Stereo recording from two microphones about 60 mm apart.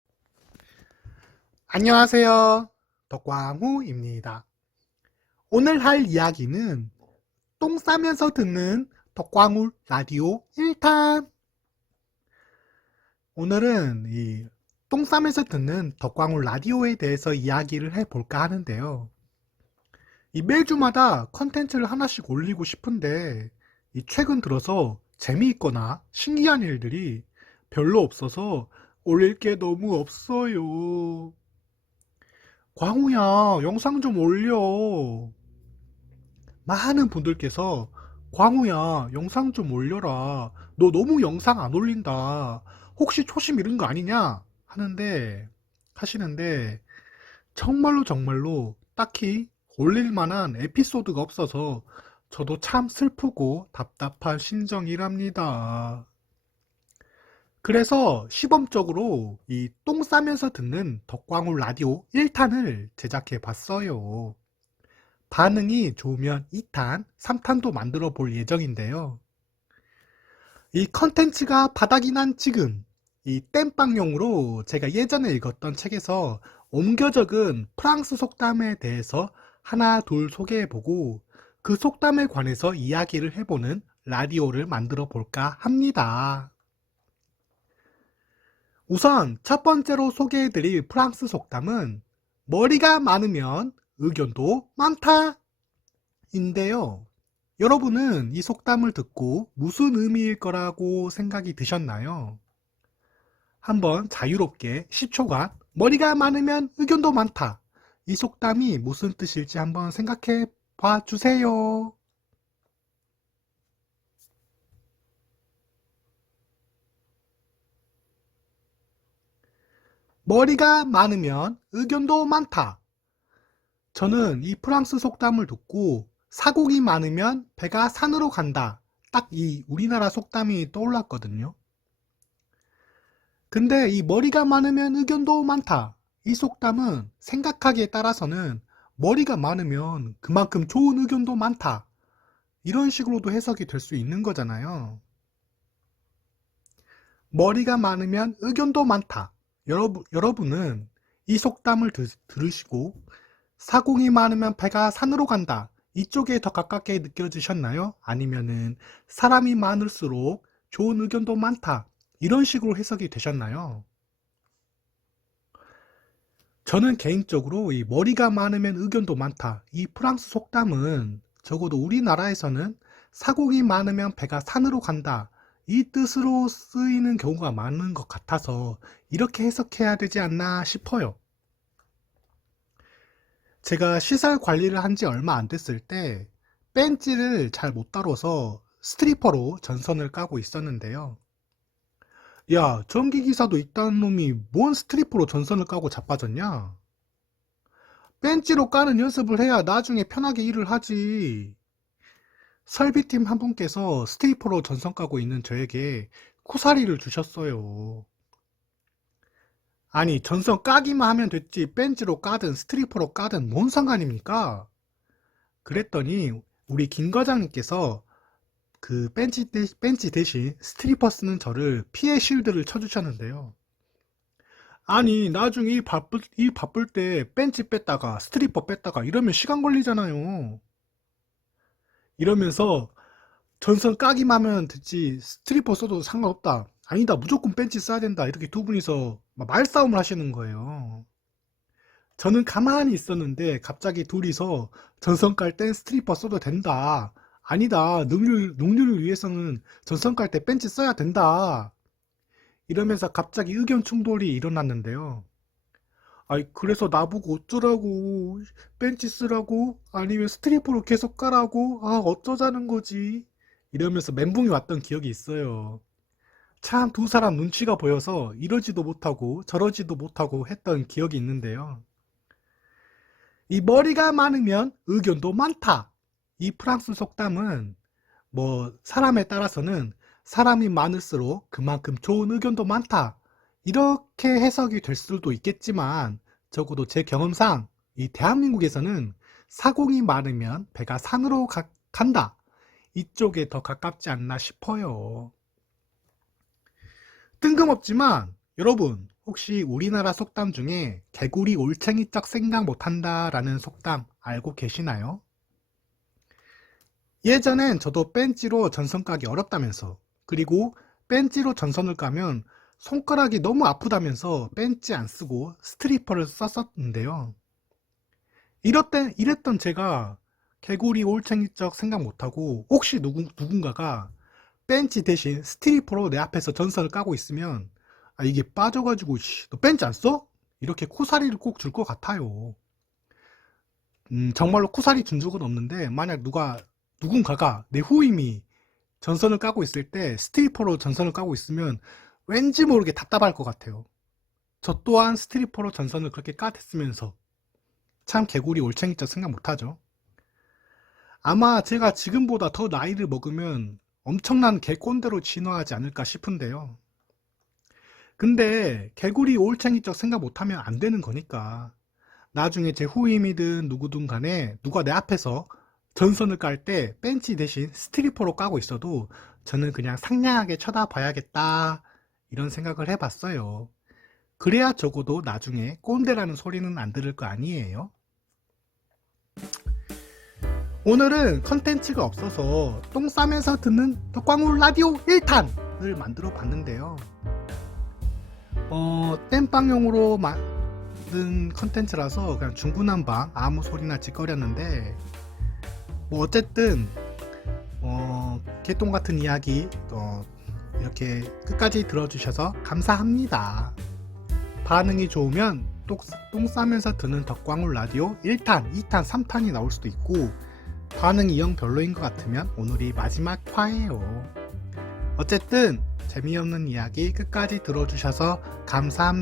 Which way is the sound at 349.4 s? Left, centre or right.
Left.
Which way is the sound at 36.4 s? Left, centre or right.
Left.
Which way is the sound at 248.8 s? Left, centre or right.
Left.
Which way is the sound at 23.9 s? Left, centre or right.
Left.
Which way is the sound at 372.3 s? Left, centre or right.
Left.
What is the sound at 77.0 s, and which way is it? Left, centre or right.
Speech, left.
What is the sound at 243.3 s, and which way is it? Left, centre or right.
Speech, left.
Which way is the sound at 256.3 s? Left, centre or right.
Left.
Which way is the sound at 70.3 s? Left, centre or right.
Left.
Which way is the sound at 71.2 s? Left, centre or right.
Left.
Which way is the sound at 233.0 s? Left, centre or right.
Left.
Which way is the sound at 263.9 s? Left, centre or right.
Left.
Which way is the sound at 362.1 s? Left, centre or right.
Left.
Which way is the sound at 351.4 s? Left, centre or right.
Left.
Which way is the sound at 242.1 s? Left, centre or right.
Left.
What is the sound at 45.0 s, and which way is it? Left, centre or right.
Speech, left.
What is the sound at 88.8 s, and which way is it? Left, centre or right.
Speech, left.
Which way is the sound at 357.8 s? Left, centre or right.
Left.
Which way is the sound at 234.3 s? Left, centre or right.
Left.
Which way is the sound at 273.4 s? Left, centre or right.
Left.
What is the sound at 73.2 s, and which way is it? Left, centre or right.
Speech, left.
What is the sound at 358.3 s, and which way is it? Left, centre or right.
Speech, left.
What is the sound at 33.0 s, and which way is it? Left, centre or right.
Speech, left.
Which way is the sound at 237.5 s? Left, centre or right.
Left.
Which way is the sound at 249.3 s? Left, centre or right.
Left.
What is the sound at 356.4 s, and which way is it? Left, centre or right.
Speech, left.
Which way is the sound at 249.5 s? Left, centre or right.
Left.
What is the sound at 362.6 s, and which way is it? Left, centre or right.
Speech, left.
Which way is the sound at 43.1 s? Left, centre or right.
Left.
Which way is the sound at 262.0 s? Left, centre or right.
Left.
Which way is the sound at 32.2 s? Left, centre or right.
Left.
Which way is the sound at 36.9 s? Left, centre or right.
Left.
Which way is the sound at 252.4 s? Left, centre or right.
Left.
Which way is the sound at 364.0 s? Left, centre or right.
Left.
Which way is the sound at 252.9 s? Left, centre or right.
Left.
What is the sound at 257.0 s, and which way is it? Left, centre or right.
Speech, left.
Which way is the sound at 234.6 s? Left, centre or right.
Left.